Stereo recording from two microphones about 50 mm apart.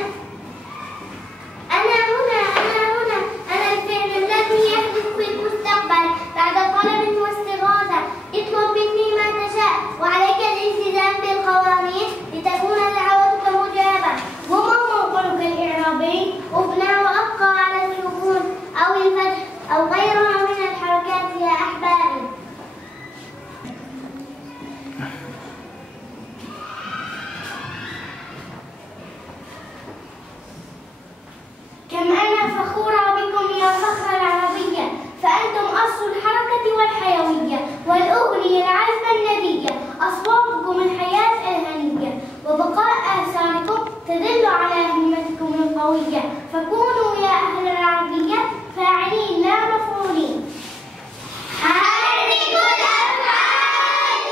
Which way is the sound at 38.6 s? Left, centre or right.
Centre.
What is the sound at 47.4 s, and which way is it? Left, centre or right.
Child singing, centre.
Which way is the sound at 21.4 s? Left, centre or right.
Centre.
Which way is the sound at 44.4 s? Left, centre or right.
Centre.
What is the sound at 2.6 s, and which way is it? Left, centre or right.
Child singing, centre.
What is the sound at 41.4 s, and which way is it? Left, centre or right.
Child singing, centre.